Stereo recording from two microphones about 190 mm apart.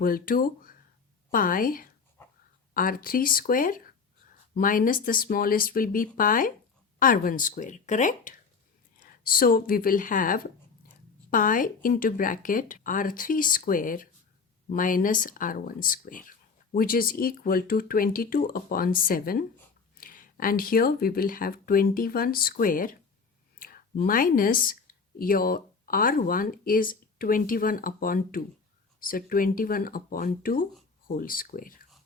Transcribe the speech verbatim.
equal to pi r three square minus the smallest will be pi r one square, correct? So we will have pi into bracket r three square minus r one square, which is equal to twenty-two upon seven. And here we will have twenty-one square minus your r one is twenty-one upon two. So twenty-one upon two whole square.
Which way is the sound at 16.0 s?
45° left (ahead or behind).